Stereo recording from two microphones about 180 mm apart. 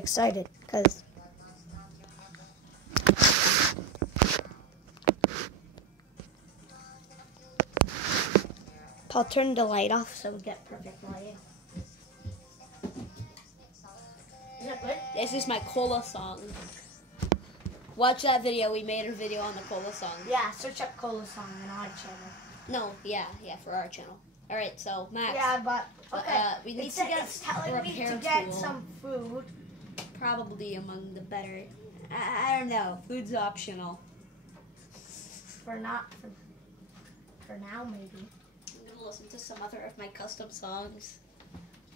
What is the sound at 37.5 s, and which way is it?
A child's voice, centre (ahead or behind).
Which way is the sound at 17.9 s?
30° left (ahead or behind).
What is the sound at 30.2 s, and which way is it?
Speech, 50° left (ahead or behind).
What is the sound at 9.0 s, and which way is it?
A woman's voice, 30° left (ahead or behind).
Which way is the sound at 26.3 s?
40° left (ahead or behind).